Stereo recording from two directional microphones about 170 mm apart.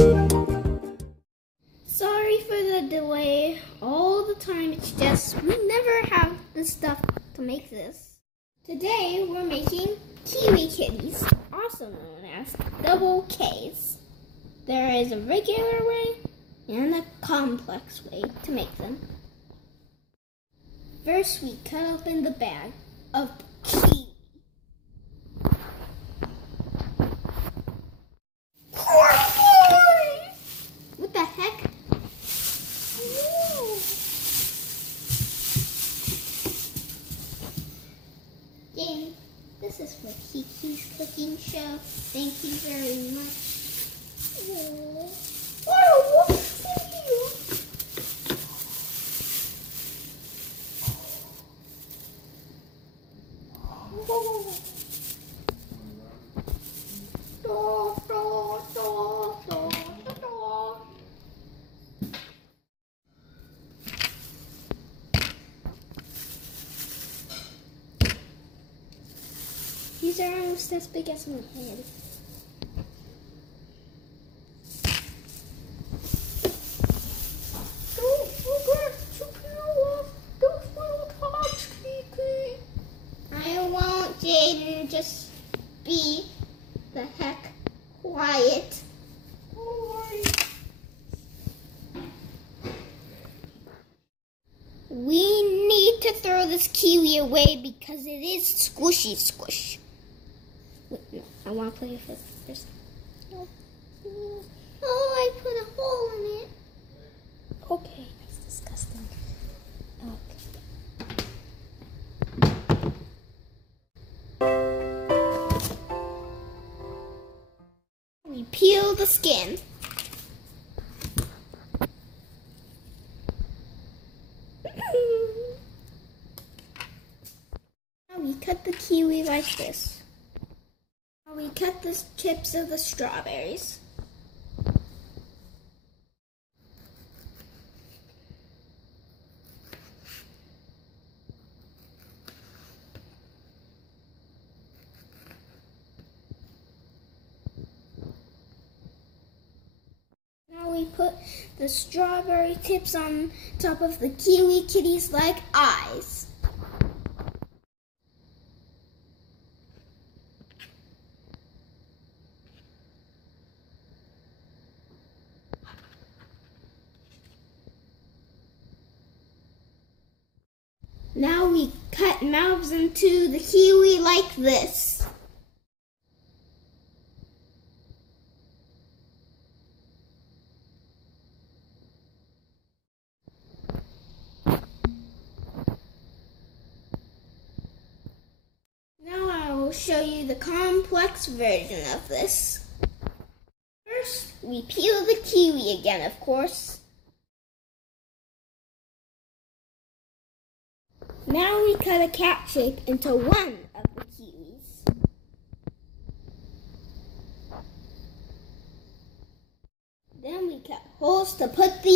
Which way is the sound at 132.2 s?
45° left (ahead or behind).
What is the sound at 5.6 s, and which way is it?
A child's voice, 70° left (ahead or behind).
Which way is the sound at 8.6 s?
40° left (ahead or behind).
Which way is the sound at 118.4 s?
60° right (ahead or behind).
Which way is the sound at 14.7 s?
60° left (ahead or behind).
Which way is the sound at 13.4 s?
60° left (ahead or behind).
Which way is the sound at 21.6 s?
50° left (ahead or behind).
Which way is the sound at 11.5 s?
45° left (ahead or behind).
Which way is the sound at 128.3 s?
50° left (ahead or behind).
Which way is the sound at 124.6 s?
40° right (ahead or behind).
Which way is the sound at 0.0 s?
Centre (ahead or behind).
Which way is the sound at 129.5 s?
40° left (ahead or behind).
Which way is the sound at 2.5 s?
50° left (ahead or behind).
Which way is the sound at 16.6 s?
50° left (ahead or behind).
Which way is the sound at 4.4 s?
55° left (ahead or behind).